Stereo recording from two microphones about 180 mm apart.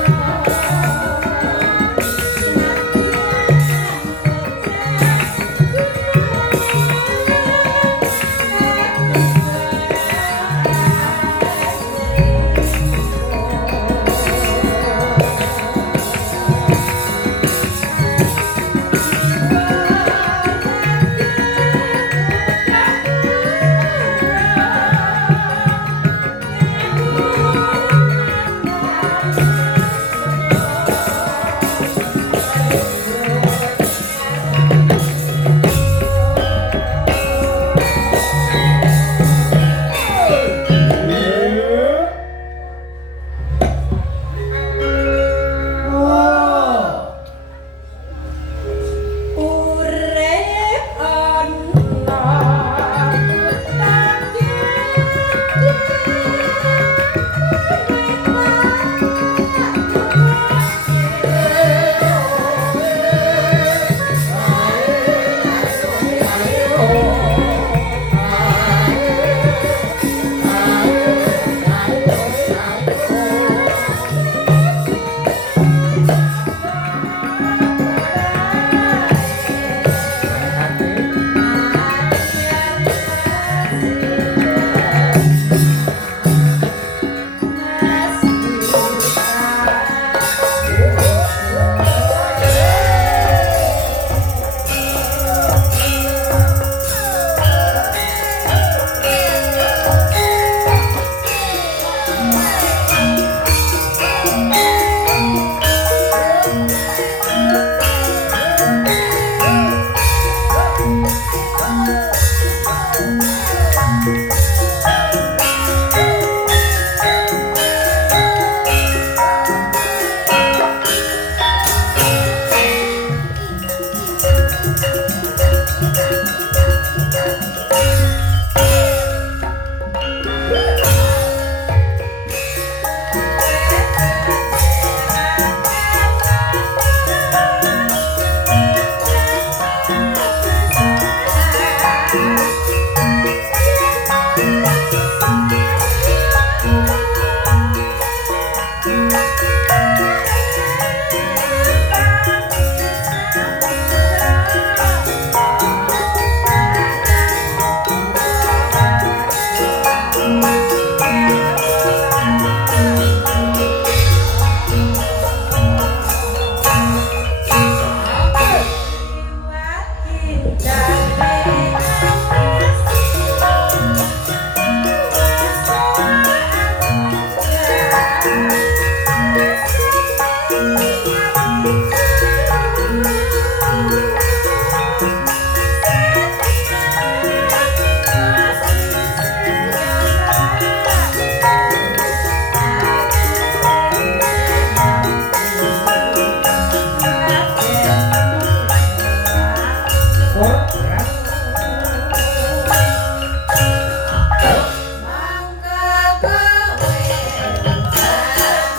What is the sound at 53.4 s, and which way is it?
Music, 25° right (ahead or behind).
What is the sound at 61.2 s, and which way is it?
Music, 25° right (ahead or behind).